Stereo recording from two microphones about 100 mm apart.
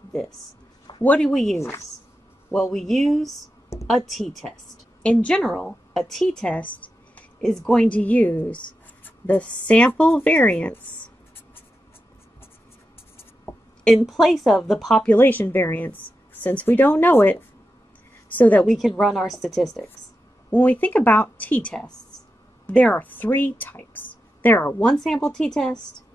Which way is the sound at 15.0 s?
15° left (ahead or behind).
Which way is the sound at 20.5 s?
15° left (ahead or behind).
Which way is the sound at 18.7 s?
Centre (ahead or behind).